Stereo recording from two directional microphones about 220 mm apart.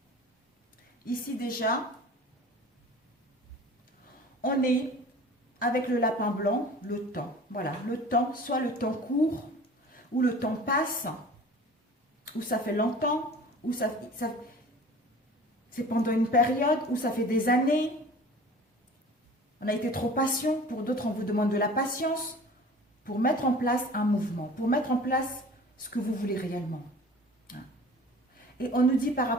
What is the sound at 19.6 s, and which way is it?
A woman's voice, 40° left (ahead or behind).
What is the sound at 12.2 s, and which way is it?
Speech, 40° left (ahead or behind).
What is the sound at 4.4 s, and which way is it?
A woman's voice, 40° left (ahead or behind).